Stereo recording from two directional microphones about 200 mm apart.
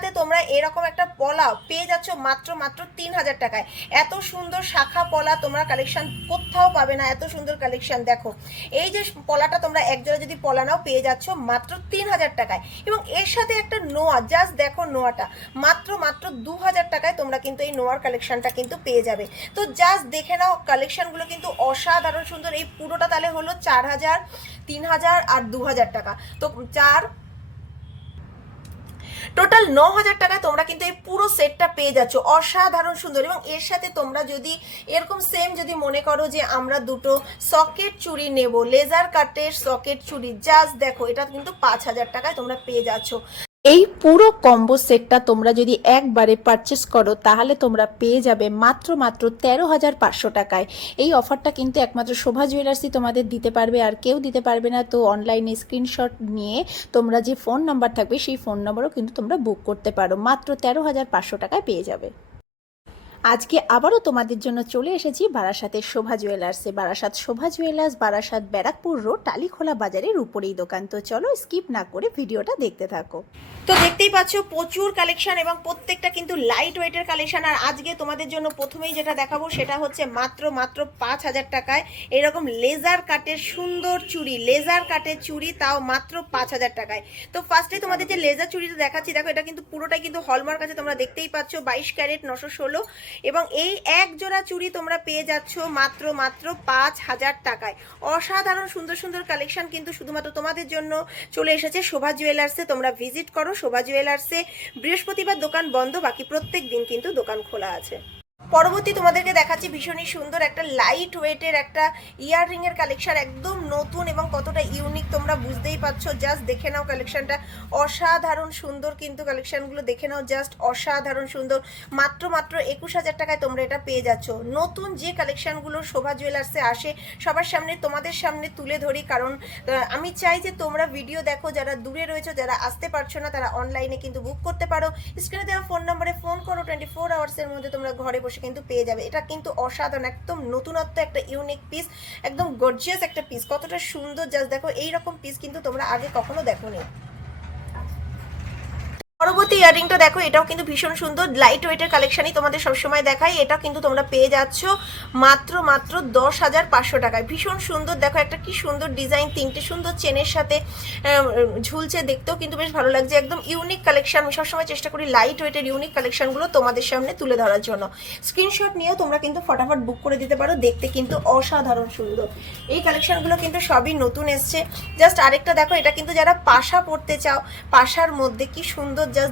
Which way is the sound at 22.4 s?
5° right (ahead or behind).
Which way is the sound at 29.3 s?
10° right (ahead or behind).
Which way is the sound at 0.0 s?
5° right (ahead or behind).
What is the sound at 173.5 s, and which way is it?
A woman's voice, 5° right (ahead or behind).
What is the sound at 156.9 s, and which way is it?
A woman's voice, centre (ahead or behind).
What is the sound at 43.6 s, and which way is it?
Speech, 30° left (ahead or behind).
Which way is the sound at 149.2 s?
Centre (ahead or behind).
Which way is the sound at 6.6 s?
20° right (ahead or behind).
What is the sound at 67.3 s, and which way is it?
A woman's voice, 15° left (ahead or behind).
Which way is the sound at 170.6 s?
5° right (ahead or behind).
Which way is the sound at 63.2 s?
30° left (ahead or behind).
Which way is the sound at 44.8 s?
30° left (ahead or behind).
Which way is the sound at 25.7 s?
10° right (ahead or behind).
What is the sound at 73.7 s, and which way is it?
A woman's voice, 5° right (ahead or behind).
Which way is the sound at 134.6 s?
Centre (ahead or behind).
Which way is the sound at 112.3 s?
Centre (ahead or behind).